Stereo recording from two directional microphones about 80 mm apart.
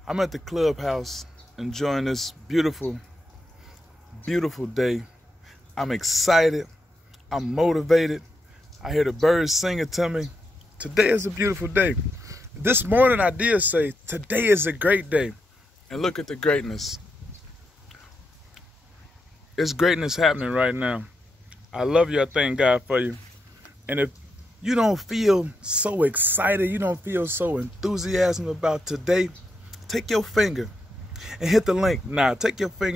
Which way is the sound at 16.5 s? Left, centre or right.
Centre.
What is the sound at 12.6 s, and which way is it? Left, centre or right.
Speech, right.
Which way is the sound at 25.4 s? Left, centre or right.
Centre.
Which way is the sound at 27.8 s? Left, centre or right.
Centre.